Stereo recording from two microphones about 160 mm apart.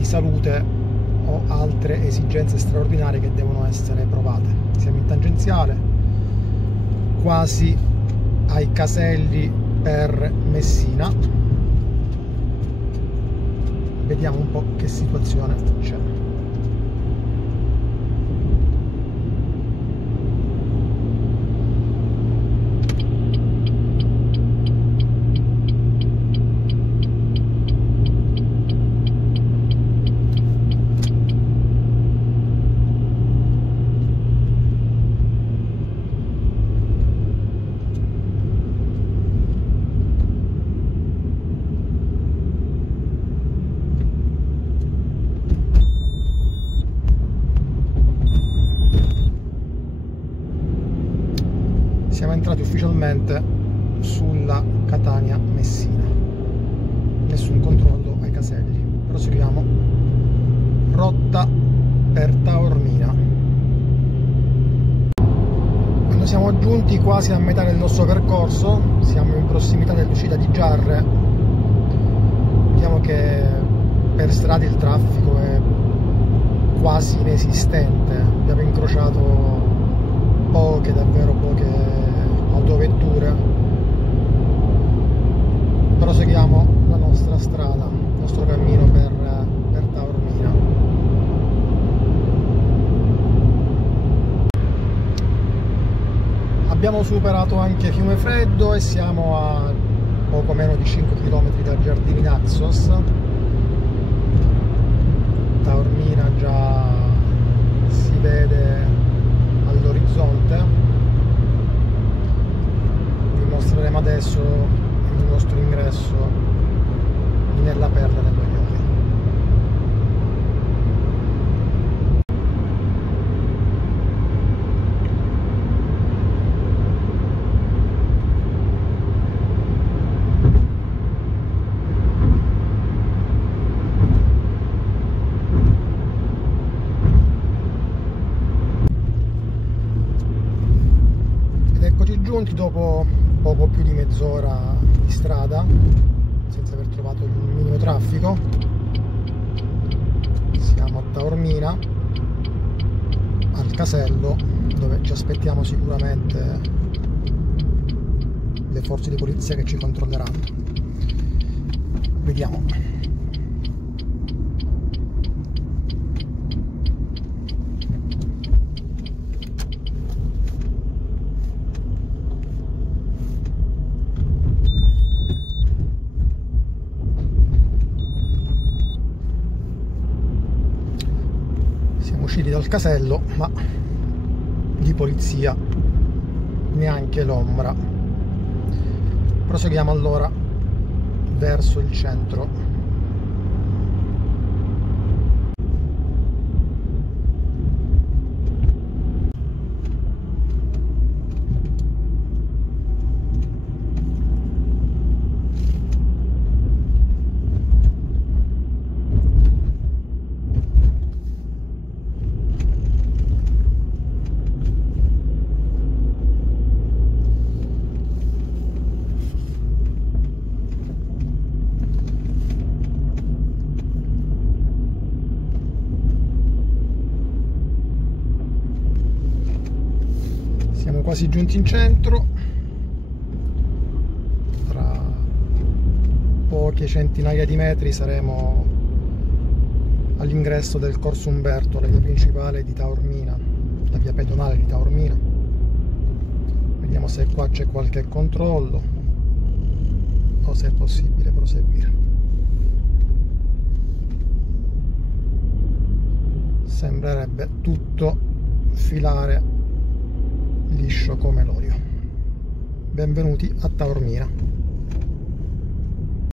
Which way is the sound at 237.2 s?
Centre (ahead or behind).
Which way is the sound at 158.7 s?
Centre (ahead or behind).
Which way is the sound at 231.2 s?
Centre (ahead or behind).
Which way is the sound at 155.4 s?
30° right (ahead or behind).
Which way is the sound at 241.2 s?
Centre (ahead or behind).